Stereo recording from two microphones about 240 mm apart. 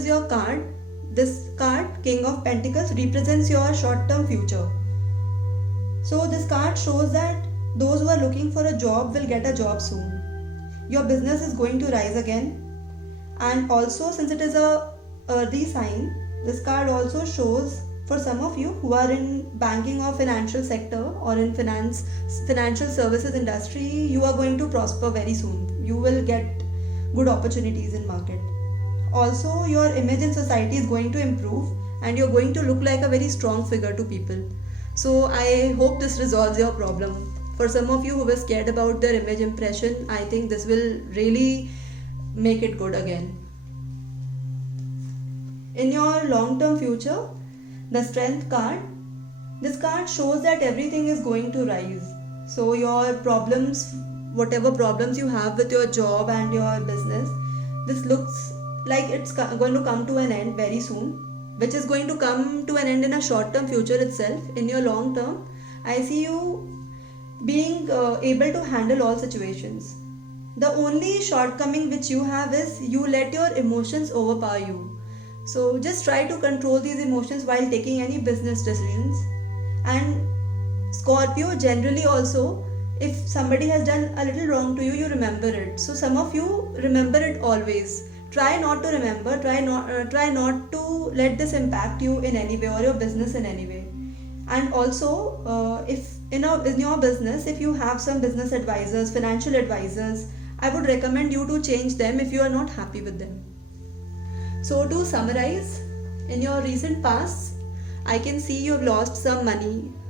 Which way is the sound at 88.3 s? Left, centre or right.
Right.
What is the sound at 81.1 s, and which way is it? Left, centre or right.
A woman's voice, right.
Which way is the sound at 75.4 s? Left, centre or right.
Right.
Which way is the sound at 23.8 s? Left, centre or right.
Right.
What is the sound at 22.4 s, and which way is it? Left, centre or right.
Speech, right.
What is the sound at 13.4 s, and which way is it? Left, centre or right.
Speech, right.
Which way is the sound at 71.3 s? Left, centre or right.
Right.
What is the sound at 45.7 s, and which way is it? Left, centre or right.
A woman's voice, right.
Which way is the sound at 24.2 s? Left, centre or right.
Right.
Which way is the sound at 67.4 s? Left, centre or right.
Right.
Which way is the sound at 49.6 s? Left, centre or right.
Right.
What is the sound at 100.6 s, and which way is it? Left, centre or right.
A woman's voice, right.